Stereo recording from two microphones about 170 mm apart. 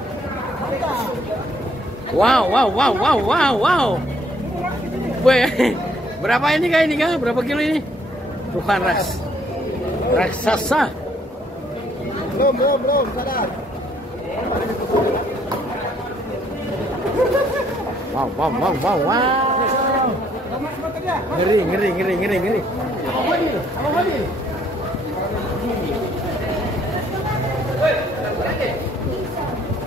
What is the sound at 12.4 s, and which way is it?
Speech, 55° left (ahead or behind).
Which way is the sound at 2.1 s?
5° left (ahead or behind).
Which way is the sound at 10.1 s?
5° left (ahead or behind).